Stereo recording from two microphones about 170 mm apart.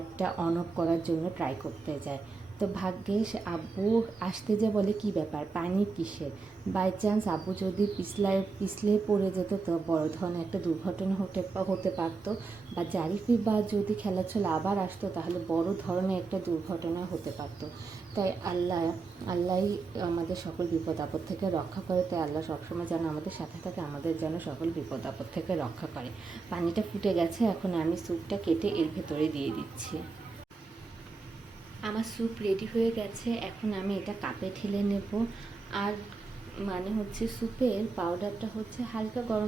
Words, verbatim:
লাইটটা on of করার জন্য ট্রাই করতে যায়। তো ভাগ্যেশ আব্বু আসতে যে বলে কি ব্যাপার, পানি কিসের? বাই চান্স আব্বু যদি পিছলায় পিছলে পড়ে যেত তো বড় ধরনের একটা দুর্ঘটনা হতে হতে পারত, বা জারিফি বা যদি খেলাধুলা আবার আসতো তাহলে বড় ধরনের একটা দুর্ঘটনা হতে পারত। তাই আল্লাহ আল্লাহই আমাদের সকল বিপদ আপদ থেকে রক্ষা করে। তাই আল্লাহ সবসময় যেন আমাদের সাথে থাকে, আমাদের যেন সকল বিপদ আপদ থেকে রক্ষা করে। পানিটা ফুটে গেছে, এখন আমি স্যুপটা কেটে এর ভেতরে দিয়ে দিচ্ছি। আমার স্যুপ রেডি হয়ে গেছে, এখন আমি এটা কাপে ঢেলে নেব। আর মানে হচ্ছে স্যুপের পাউডারটা হচ্ছে হালকা গরম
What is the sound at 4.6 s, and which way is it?
A woman's voice, 5° right (ahead or behind).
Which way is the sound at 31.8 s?
Centre (ahead or behind).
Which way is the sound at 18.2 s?
20° right (ahead or behind).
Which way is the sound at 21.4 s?
25° right (ahead or behind).